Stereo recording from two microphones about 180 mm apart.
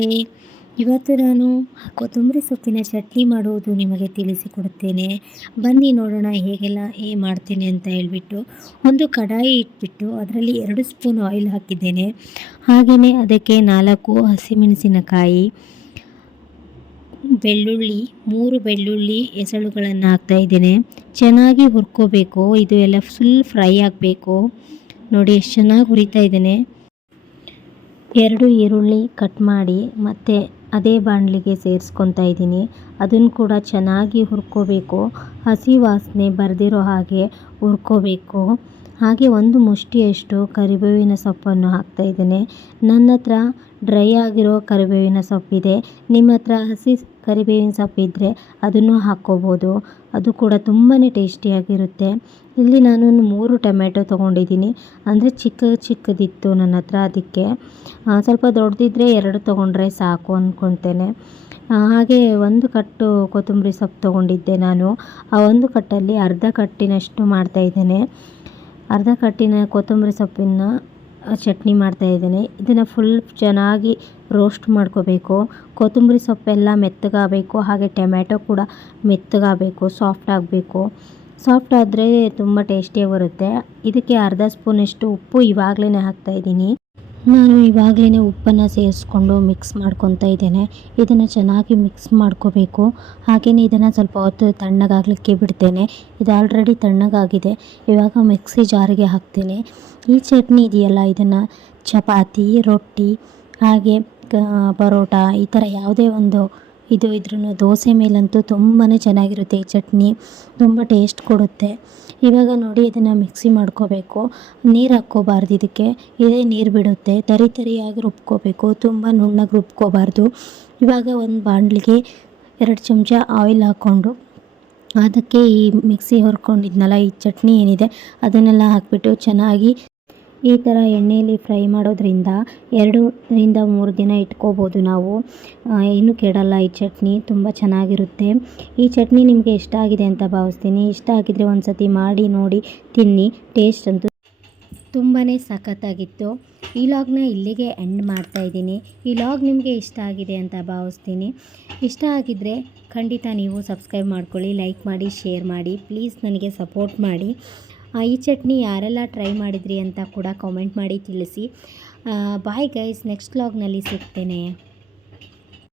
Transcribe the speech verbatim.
ಇವತ್ತು ನಾನು ಕೊತ್ತಂಬರಿ ಸೊಪ್ಪಿನ ಚಟ್ನಿ ಮಾಡುವುದು ನಿಮಗೆ ತಿಳಿಸಿಕೊಡುತ್ತೇನೆ. ಬನ್ನಿ ನೋಡೋಣ ಹೇಗೆಲ್ಲ ಏ ಮಾಡ್ತೀನಿ ಅಂತ ಹೇಳ್ಬಿಟ್ಟು. ಒಂದು ಕಡಾಯಿ ಇಟ್ಬಿಟ್ಟು ಅದರಲ್ಲಿ ಎರಡು ಸ್ಪೂನ್ ಆಯಿಲ್ ಹಾಕಿದ್ದೇನೆ. ಹಾಗೆಯೇ ಅದಕ್ಕೆ ನಾಲ್ಕು ಹಸಿಮೆಣಸಿನಕಾಯಿ, ಬೆಳ್ಳುಳ್ಳಿ, ಮೂರು ಬೆಳ್ಳುಳ್ಳಿ ಎಸಳುಗಳನ್ನು ಹಾಕ್ತಾಯಿದ್ದೇನೆ. ಚೆನ್ನಾಗಿ ಹುರ್ಕೋಬೇಕು. ಇದು ಎಲ್ಲ ಫುಲ್ ಫ್ರೈ ಆಗಬೇಕು. ನೋಡಿ ಎಷ್ಟು ಚೆನ್ನಾಗಿ ಹುರಿತಾ ಇದ್ದೇನೆ. ಎರಡು ಈರುಳ್ಳಿ ಕಟ್ ಮಾಡಿ ಮತ್ತು ಅದೇ ಬಾಣಲಿಗೆ ಸೇರಿಸ್ಕೊತಾ ಇದ್ದೀನಿ. ಅದನ್ನು ಕೂಡ ಚೆನ್ನಾಗಿ ಹುರ್ಕೋಬೇಕು. ಹಸಿ ವಾಸನೆ ಬರದಿರೋ ಹಾಗೆ ಹುರ್ಕೋಬೇಕು. ಹಾಗೆ ಒಂದು ಮುಷ್ಟಿಯಷ್ಟು ಕರಿಬೇವಿನ ಸೊಪ್ಪನ್ನು ಹಾಕ್ತಾಯಿದ್ದೇನೆ. ನನ್ನ ಹತ್ರ ಡ್ರೈ ಆಗಿರೋ ಕರಿಬೇವಿನ ಸೊಪ್ಪಿದೆ. ನಿಮ್ಮ ಹತ್ರ ಹಸಿ ಕರಿಬೇವಿನ ಸೊಪ್ಪಿದ್ದರೆ ಅದನ್ನು ಹಾಕ್ಕೋಬೋದು. ಅದು ಕೂಡ ತುಂಬಾ ಟೇಸ್ಟಿಯಾಗಿರುತ್ತೆ. ಇಲ್ಲಿ ನಾನು ಮೂರು ಟೊಮೆಟೊ ತೊಗೊಂಡಿದ್ದೀನಿ. ಅಂದರೆ ಚಿಕ್ಕ ಚಿಕ್ಕದಿತ್ತು ನನ್ನ ಹತ್ರ, ಅದಕ್ಕೆ ಸ್ವಲ್ಪ ದೊಡ್ಡದಿದ್ದರೆ ಎರಡು ತೊಗೊಂಡ್ರೆ ಸಾಕು ಅಂದ್ಕೊತೇನೆ. ಹಾಗೆ ಒಂದು ಕಟ್ಟು ಕೊತ್ತಂಬರಿ ಸೊಪ್ಪು ತೊಗೊಂಡಿದ್ದೆ ನಾನು. ಆ ಒಂದು ಕಟ್ಟಲ್ಲಿ ಅರ್ಧ ಕಟ್ಟಿನಷ್ಟು ಮಾಡ್ತಾಯಿದ್ದೇನೆ. ಅರ್ಧ ಕಟ್ಟಿನ ಕೊತ್ತಂಬರಿ ಸೊಪ್ಪಿನ ಚಟ್ನಿ ಮಾಡ್ತಾಯಿದ್ದೇನೆ. ಇದನ್ನು ಫುಲ್ ಚೆನ್ನಾಗಿ ರೋಸ್ಟ್ ಮಾಡ್ಕೋಬೇಕು. ಕೊತ್ತಂಬರಿ ಸೊಪ್ಪೆಲ್ಲ ಮೆತ್ತಗಾಗಬೇಕು. ಹಾಗೆ ಟೊಮೆಟೊ ಕೂಡ ಮೆತ್ತಗಾಗಬೇಕು, ಸಾಫ್ಟ್ ಆಗಬೇಕು. ಸಾಫ್ಟ್ ಆದರೆ ತುಂಬ ಟೇಸ್ಟಿಯಾಗಿ ಬರುತ್ತೆ. ಇದಕ್ಕೆ ಅರ್ಧ ಸ್ಪೂನಷ್ಟು ಉಪ್ಪು ಇವಾಗಲೇ ಹಾಕ್ತಾಯಿದ್ದೀನಿ. ನಾನು ಇವಾಗಲೇ ಉಪ್ಪನ್ನು ಸೇರಿಸ್ಕೊಂಡು ಮಿಕ್ಸ್ ಮಾಡ್ಕೊತಾ ಇದ್ದೇನೆ. ಇದನ್ನು ಚೆನ್ನಾಗಿ ಮಿಕ್ಸ್ ಮಾಡ್ಕೋಬೇಕು. ಹಾಗೆಯೇ ಇದನ್ನು ಸ್ವಲ್ಪ ಹೊತ್ತು ತಣ್ಣಗಾಗಲಿಕ್ಕೆ ಬಿಡ್ತೇನೆ. ಇದು ಆಲ್ರೆಡಿ ತಣ್ಣಗಾಗಿದೆ. ಇವಾಗ ಮಿಕ್ಸಿ ಜಾರಿಗೆ ಹಾಕ್ತೇನೆ. ಈ ಚಟ್ನಿ ಇದೆಯಲ್ಲ, ಇದನ್ನು ಚಪಾತಿ, ರೊಟ್ಟಿ, ಹಾಗೆ ಪರೋಟ ಈ ಥರ ಯಾವುದೇ ಒಂದು ಇದು ಇದ್ರೂ ದೋಸೆ ಮೇಲಂತೂ ತುಂಬಾ ಚೆನ್ನಾಗಿರುತ್ತೆ. ಈ ಚಟ್ನಿ ತುಂಬ ಟೇಸ್ಟ್ ಕೊಡುತ್ತೆ. ಇವಾಗ ನೋಡಿ ಇದನ್ನು ಮಿಕ್ಸಿ ಮಾಡ್ಕೋಬೇಕು. ನೀರು ಹಾಕ್ಕೋಬಾರ್ದು ಇದಕ್ಕೆ, ಇದೇ ನೀರು ಬಿಡುತ್ತೆ. ತರಿ ತರಿಯಾಗಿ ರುಬ್ಕೋಬೇಕು, ತುಂಬ ನುಣ್ಣಗೆ ರುಬ್ಕೋಬಾರ್ದು. ಇವಾಗ ಒಂದು ಬಾಣಲಿಗೆ ಎರಡು ಚಮಚ ಆಯಿಲ್ ಹಾಕ್ಕೊಂಡು ಅದಕ್ಕೆ ಈ ಮಿಕ್ಸಿ ಹೊರ್ಕೊಂಡಿದ್ನಲ್ಲ ಈ ಚಟ್ನಿ ಏನಿದೆ ಅದನ್ನೆಲ್ಲ ಹಾಕಿಬಿಟ್ಟು ಚೆನ್ನಾಗಿ ಈ ಥರ ಎಣ್ಣೆಯಲ್ಲಿ ಫ್ರೈ ಮಾಡೋದ್ರಿಂದ ಎರಡರಿಂದ ಮೂರು ದಿನ ಇಟ್ಕೋಬೋದು ನಾವು. ಇನ್ನೂ ಕೆಡಲ್ಲ. ಈ ಚಟ್ನಿ ತುಂಬ ಚೆನ್ನಾಗಿರುತ್ತೆ. ಈ ಚಟ್ನಿ ನಿಮಗೆ ಇಷ್ಟ ಆಗಿದೆ ಅಂತ ಭಾವಿಸ್ತೀನಿ. ಇಷ್ಟ ಆಗಿದ್ದರೆ ಒಂದು ಸತಿ ಮಾಡಿ ನೋಡಿ, ತಿನ್ನಿ. ಟೇಸ್ಟ್ ಅಂತೂ ತುಂಬಾ ಸಖತ್ತಾಗಿತ್ತು. ಈ ಲಾಗ್ನ ಇಲ್ಲಿಗೆ ಎಂಡ್ ಮಾಡ್ತಾಯಿದ್ದೀನಿ. ಈ ಲಾಗ್ ನಿಮಗೆ ಇಷ್ಟ ಆಗಿದೆ ಅಂತ ಭಾವಿಸ್ತೀನಿ. ಇಷ್ಟ ಆಗಿದ್ದರೆ ಖಂಡಿತ ನೀವು ಸಬ್ಸ್ಕ್ರೈಬ್ ಮಾಡ್ಕೊಳ್ಳಿ, ಲೈಕ್ ಮಾಡಿ, ಶೇರ್ ಮಾಡಿ. ಪ್ಲೀಸ್ ನನಗೆ ಸಪೋರ್ಟ್ ಮಾಡಿ. ಈ ಚಟ್ನಿ ಯಾರೆಲ್ಲ ಟ್ರೈ ಮಾಡಿದ್ರಿ ಅಂತ ಕೂಡ ಕಾಮೆಂಟ್ ಮಾಡಿ ತಿಳಿಸಿ. Bye guys, next ವ್ಲಾಗ್ನಲ್ಲಿ ಸಿಗ್ತೇನೆ.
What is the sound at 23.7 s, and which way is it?
Speech, 55° left (ahead or behind).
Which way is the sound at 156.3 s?
35° right (ahead or behind).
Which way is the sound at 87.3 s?
40° right (ahead or behind).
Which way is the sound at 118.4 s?
35° right (ahead or behind).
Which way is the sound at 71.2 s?
10° left (ahead or behind).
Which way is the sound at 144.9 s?
25° right (ahead or behind).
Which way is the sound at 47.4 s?
15° left (ahead or behind).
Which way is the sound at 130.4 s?
15° right (ahead or behind).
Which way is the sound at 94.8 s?
30° right (ahead or behind).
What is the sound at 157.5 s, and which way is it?
A woman's voice, 25° right (ahead or behind).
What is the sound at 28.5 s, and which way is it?
A woman's voice, 5° left (ahead or behind).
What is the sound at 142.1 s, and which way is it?
A woman's voice, 15° right (ahead or behind).